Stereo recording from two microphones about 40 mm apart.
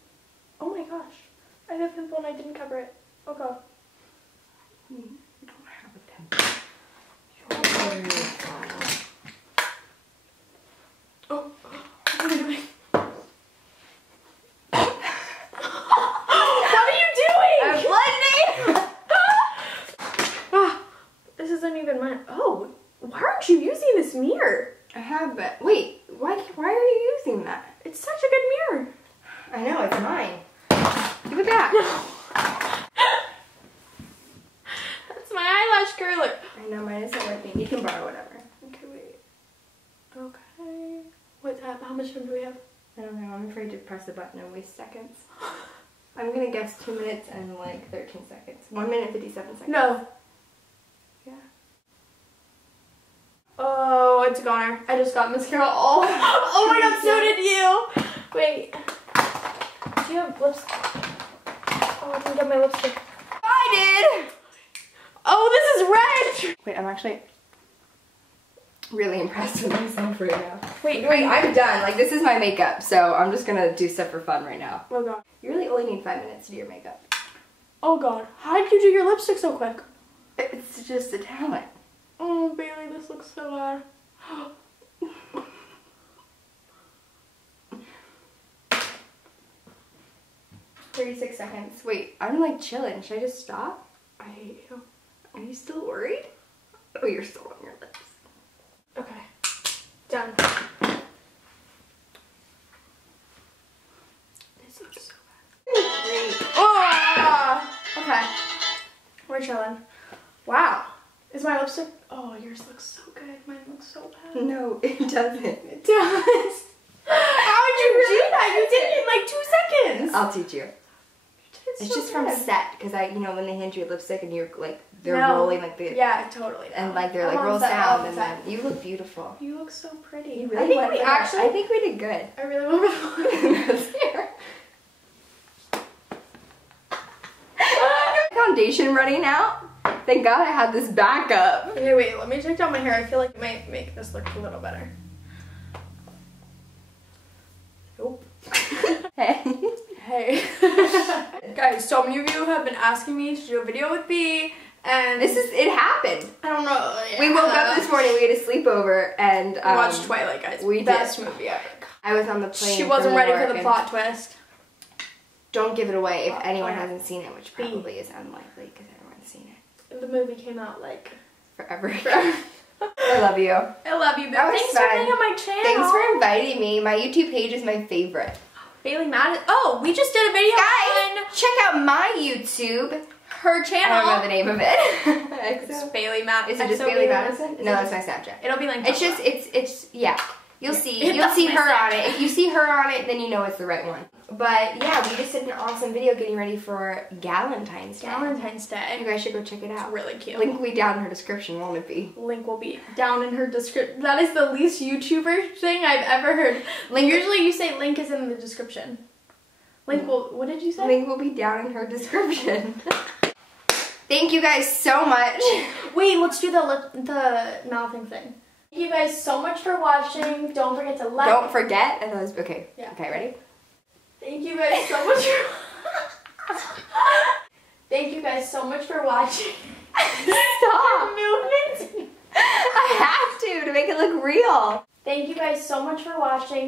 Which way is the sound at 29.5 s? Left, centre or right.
Right.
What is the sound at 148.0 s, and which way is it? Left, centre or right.
Speech, centre.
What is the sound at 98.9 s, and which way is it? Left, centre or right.
Finger snapping, centre.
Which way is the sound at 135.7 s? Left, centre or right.
Centre.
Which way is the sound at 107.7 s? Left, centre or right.
Right.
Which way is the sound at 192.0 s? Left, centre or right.
Centre.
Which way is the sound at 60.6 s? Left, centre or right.
Centre.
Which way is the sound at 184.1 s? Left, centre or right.
Centre.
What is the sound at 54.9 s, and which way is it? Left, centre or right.
A woman's voice, centre.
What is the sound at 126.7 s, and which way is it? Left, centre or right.
Speech, centre.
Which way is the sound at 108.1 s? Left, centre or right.
Right.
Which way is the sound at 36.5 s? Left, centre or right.
Centre.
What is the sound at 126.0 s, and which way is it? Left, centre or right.
A woman's voice, centre.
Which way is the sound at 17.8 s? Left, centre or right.
Right.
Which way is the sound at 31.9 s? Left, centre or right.
Centre.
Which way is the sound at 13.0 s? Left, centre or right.
Centre.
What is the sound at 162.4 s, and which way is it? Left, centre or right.
A woman's voice, centre.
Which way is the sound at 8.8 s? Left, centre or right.
Centre.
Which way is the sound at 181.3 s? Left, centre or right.
Centre.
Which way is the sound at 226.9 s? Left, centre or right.
Centre.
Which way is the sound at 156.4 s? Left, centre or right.
Centre.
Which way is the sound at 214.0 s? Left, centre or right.
Centre.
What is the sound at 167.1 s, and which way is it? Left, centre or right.
A woman's voice, right.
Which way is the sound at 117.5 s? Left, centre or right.
Centre.